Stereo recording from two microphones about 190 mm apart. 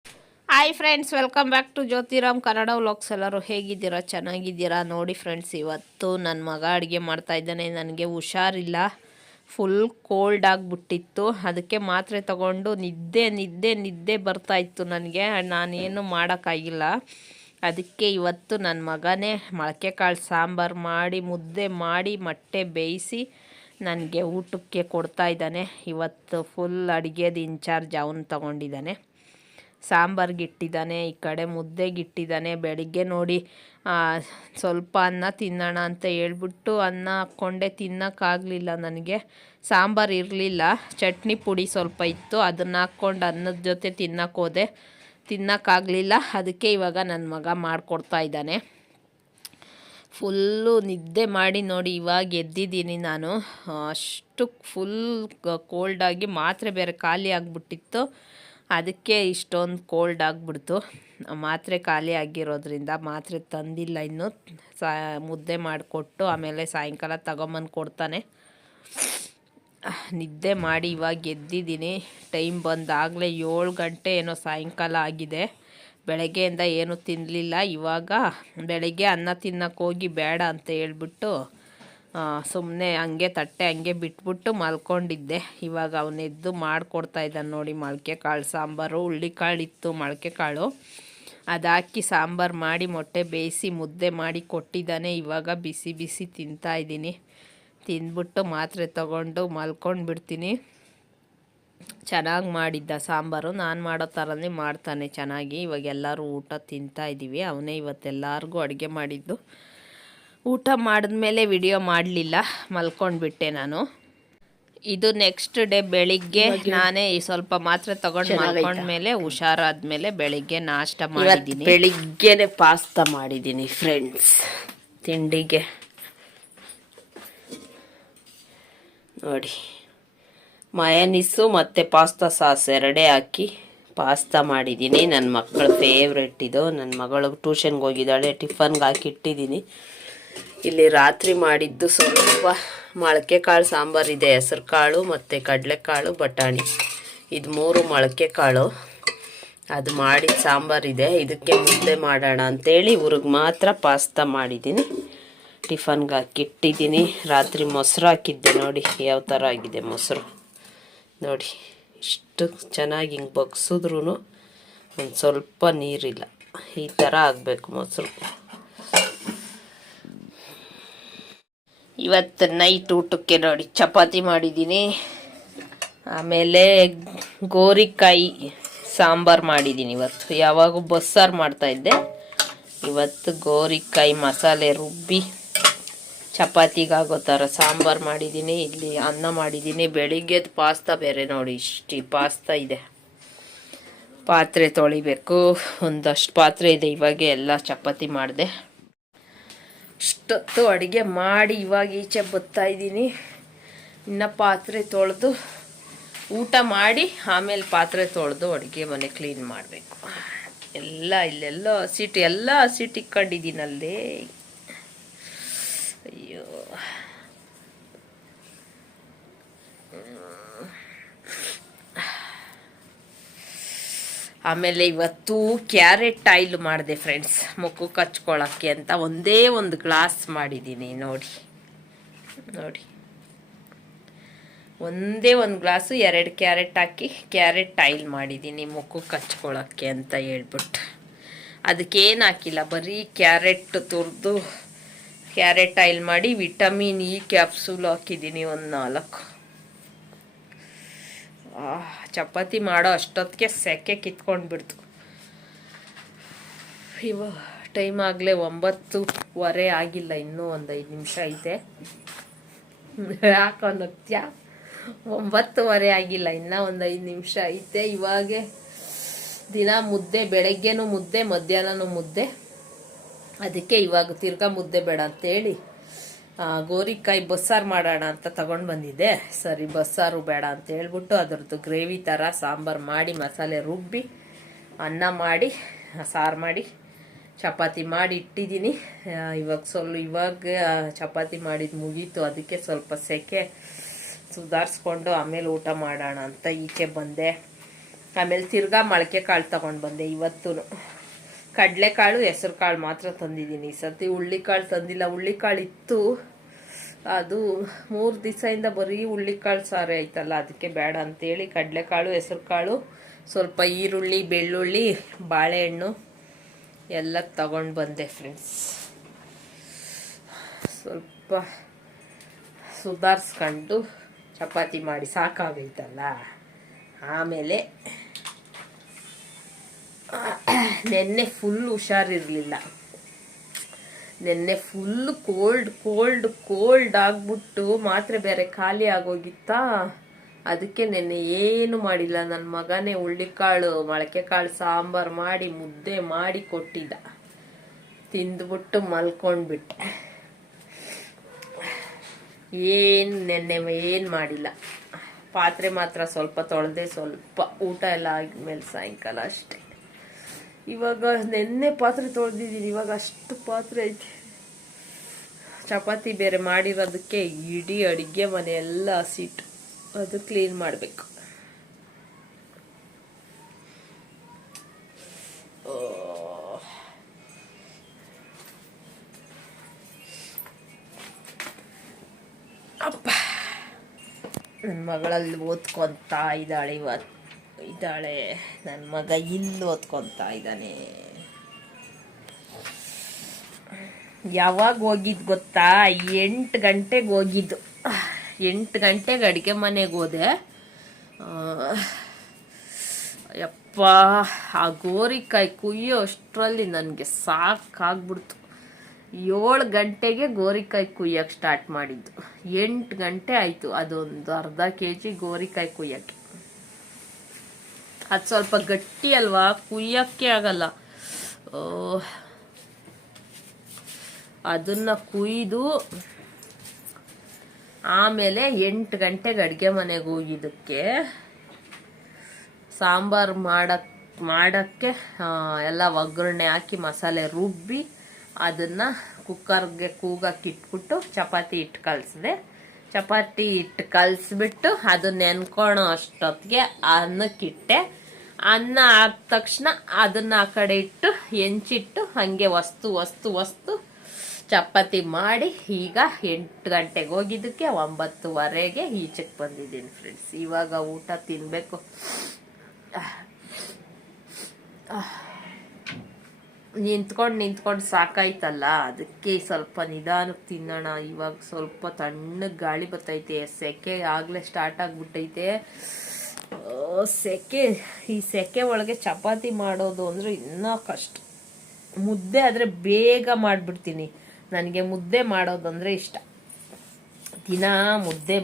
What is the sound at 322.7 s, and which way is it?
A woman's voice, 15° right (ahead or behind).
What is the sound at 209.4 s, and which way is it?
A woman's voice, centre (ahead or behind).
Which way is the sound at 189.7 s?
5° right (ahead or behind).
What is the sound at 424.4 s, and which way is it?
Speech, 5° right (ahead or behind).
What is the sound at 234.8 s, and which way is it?
Speech, centre (ahead or behind).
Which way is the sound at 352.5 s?
15° right (ahead or behind).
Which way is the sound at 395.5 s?
10° right (ahead or behind).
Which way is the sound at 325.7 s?
20° right (ahead or behind).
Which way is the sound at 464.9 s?
15° right (ahead or behind).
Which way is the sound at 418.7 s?
15° right (ahead or behind).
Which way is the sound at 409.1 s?
15° right (ahead or behind).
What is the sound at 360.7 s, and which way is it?
Speech, 15° right (ahead or behind).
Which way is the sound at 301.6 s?
15° right (ahead or behind).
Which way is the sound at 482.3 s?
10° right (ahead or behind).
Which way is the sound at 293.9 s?
15° right (ahead or behind).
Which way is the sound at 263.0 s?
10° right (ahead or behind).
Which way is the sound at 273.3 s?
10° right (ahead or behind).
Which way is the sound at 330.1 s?
15° right (ahead or behind).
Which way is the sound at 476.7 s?
10° right (ahead or behind).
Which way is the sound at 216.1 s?
Centre (ahead or behind).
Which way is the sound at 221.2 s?
10° right (ahead or behind).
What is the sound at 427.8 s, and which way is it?
Speech, 15° right (ahead or behind).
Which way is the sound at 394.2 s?
15° right (ahead or behind).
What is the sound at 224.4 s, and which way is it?
A woman's voice, centre (ahead or behind).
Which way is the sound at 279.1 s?
10° right (ahead or behind).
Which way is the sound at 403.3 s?
10° right (ahead or behind).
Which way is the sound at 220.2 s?
5° right (ahead or behind).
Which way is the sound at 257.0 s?
Centre (ahead or behind).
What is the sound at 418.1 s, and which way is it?
Speech, 15° right (ahead or behind).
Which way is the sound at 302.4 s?
15° right (ahead or behind).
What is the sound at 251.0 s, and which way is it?
Speech, centre (ahead or behind).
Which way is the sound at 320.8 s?
15° right (ahead or behind).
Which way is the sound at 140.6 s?
10° right (ahead or behind).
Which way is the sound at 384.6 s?
15° right (ahead or behind).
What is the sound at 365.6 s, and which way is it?
Speech, 10° right (ahead or behind).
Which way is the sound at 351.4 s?
10° right (ahead or behind).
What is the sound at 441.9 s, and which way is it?
A woman's voice, 10° right (ahead or behind).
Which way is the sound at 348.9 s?
15° right (ahead or behind).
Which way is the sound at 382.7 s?
Centre (ahead or behind).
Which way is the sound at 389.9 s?
45° right (ahead or behind).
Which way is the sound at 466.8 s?
15° right (ahead or behind).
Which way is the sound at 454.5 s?
5° right (ahead or behind).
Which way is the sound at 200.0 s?
5° right (ahead or behind).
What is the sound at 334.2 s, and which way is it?
Speech, 15° right (ahead or behind).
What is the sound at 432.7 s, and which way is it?
Speech, 20° right (ahead or behind).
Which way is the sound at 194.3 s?
5° right (ahead or behind).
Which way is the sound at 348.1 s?
15° right (ahead or behind).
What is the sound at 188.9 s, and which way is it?
Speech, 15° left (ahead or behind).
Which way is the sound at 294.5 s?
15° right (ahead or behind).